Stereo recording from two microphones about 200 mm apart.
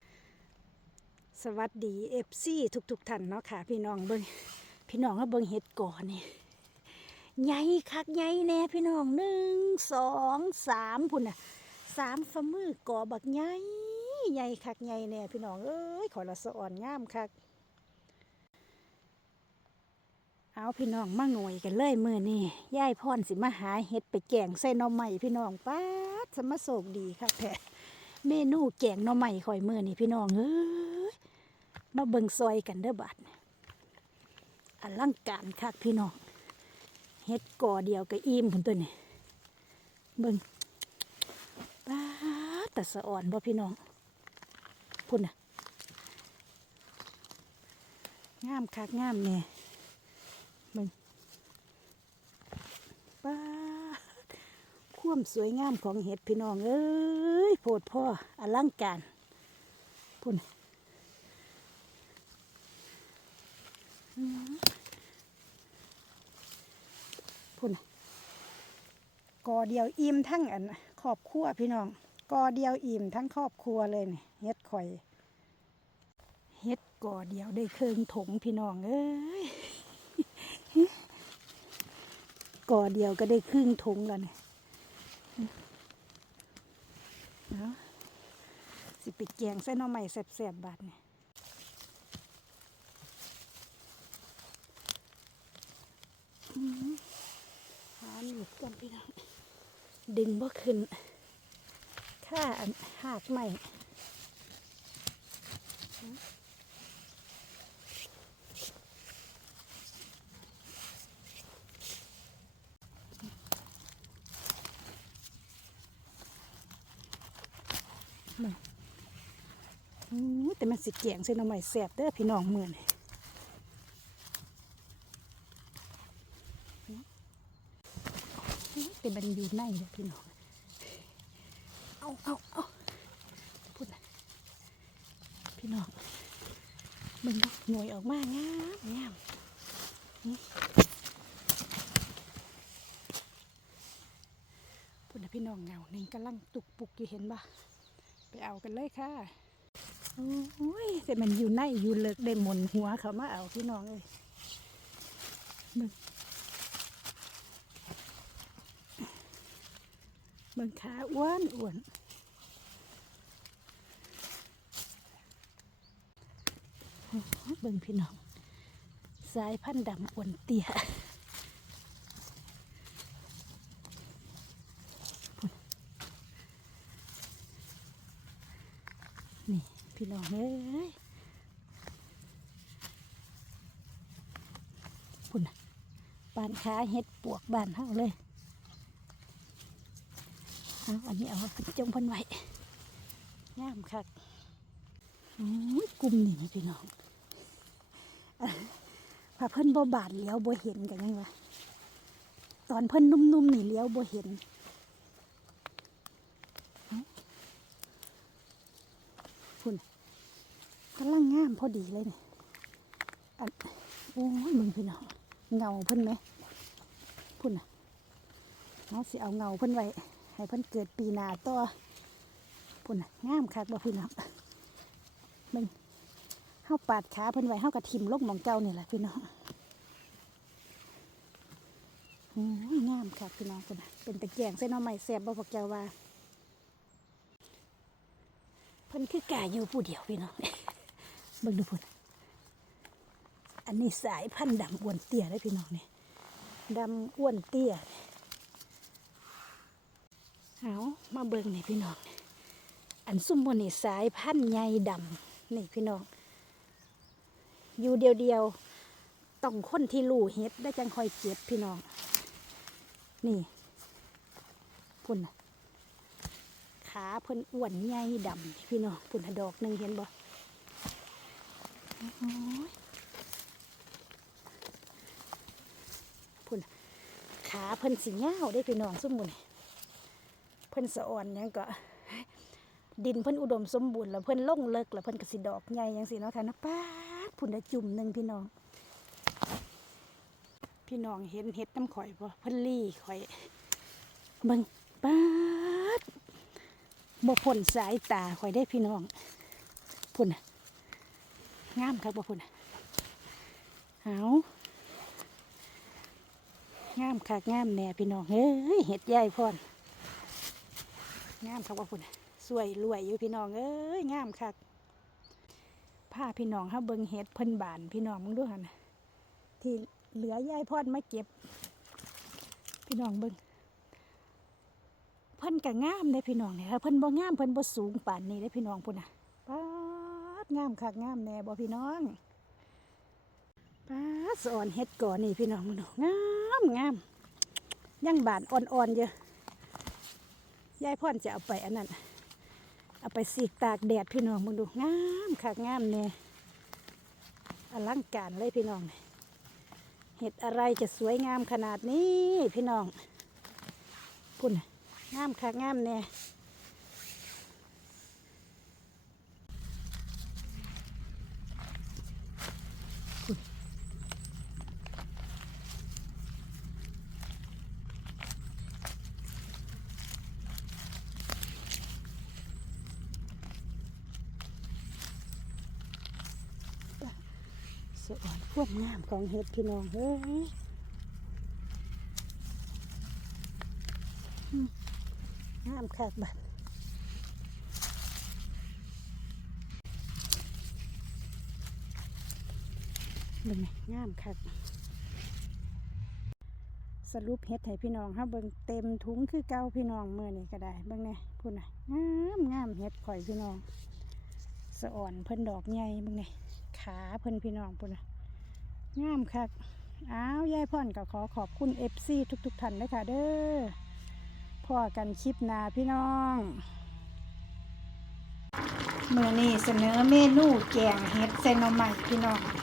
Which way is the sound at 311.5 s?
Centre (ahead or behind).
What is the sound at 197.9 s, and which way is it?
Speech, 15° right (ahead or behind).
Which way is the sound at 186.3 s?
10° right (ahead or behind).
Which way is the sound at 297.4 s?
5° right (ahead or behind).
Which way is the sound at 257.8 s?
5° right (ahead or behind).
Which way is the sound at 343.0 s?
5° right (ahead or behind).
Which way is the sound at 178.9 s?
10° right (ahead or behind).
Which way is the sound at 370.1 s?
15° left (ahead or behind).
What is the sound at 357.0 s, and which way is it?
Rub, 50° right (ahead or behind).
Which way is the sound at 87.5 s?
15° right (ahead or behind).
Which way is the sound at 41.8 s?
5° right (ahead or behind).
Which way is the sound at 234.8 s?
10° right (ahead or behind).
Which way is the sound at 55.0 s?
15° right (ahead or behind).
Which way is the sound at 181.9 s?
15° right (ahead or behind).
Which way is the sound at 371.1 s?
15° right (ahead or behind).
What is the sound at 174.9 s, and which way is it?
Biting, 30° right (ahead or behind).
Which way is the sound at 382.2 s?
15° left (ahead or behind).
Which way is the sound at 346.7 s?
5° right (ahead or behind).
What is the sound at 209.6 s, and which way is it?
Speech, 15° right (ahead or behind).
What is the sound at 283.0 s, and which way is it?
Speech, 5° left (ahead or behind).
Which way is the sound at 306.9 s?
5° left (ahead or behind).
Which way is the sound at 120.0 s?
10° right (ahead or behind).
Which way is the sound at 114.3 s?
5° right (ahead or behind).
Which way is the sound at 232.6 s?
25° right (ahead or behind).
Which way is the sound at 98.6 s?
30° left (ahead or behind).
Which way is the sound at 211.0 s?
20° right (ahead or behind).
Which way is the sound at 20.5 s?
Centre (ahead or behind).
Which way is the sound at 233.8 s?
10° right (ahead or behind).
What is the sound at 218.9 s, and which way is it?
Speech, 25° right (ahead or behind).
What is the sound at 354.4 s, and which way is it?
Speech, 20° right (ahead or behind).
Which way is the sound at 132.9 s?
15° right (ahead or behind).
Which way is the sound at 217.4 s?
20° right (ahead or behind).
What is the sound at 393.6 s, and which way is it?
Speech, 5° right (ahead or behind).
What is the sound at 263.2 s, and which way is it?
Speech, 10° right (ahead or behind).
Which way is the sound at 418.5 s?
Centre (ahead or behind).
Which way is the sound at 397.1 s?
5° left (ahead or behind).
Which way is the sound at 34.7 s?
10° right (ahead or behind).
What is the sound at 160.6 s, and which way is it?
Speech, 10° right (ahead or behind).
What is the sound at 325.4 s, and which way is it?
Speech, 5° right (ahead or behind).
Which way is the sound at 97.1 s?
40° right (ahead or behind).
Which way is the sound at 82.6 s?
15° right (ahead or behind).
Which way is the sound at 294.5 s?
5° right (ahead or behind).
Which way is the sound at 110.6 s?
45° right (ahead or behind).